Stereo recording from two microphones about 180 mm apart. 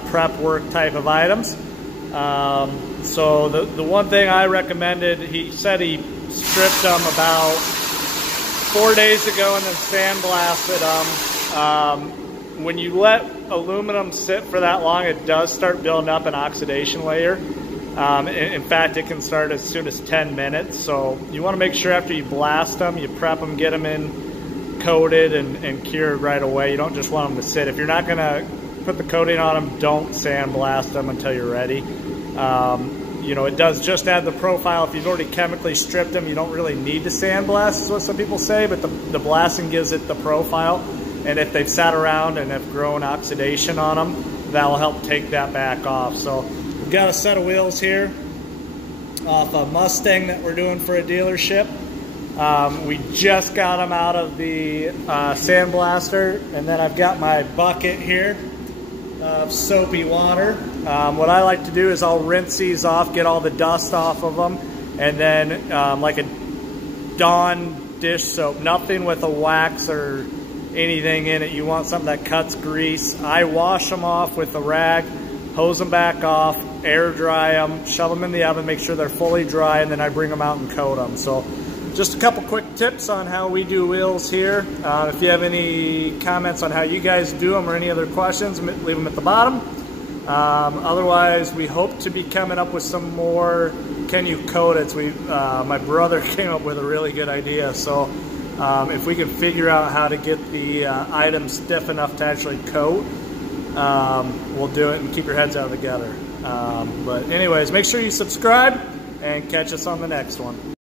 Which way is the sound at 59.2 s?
90° left.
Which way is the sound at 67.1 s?
10° left (ahead or behind).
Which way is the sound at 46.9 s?
65° left (ahead or behind).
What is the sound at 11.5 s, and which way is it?
A man's voice, 5° left (ahead or behind).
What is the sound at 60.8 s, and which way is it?
Speech, 10° left (ahead or behind).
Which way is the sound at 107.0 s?
20° left (ahead or behind).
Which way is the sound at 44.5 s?
10° left (ahead or behind).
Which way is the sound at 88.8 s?
20° left (ahead or behind).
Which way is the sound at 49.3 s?
75° left (ahead or behind).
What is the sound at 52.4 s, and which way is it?
Speech, 10° left (ahead or behind).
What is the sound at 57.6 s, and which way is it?
Speech, 45° left (ahead or behind).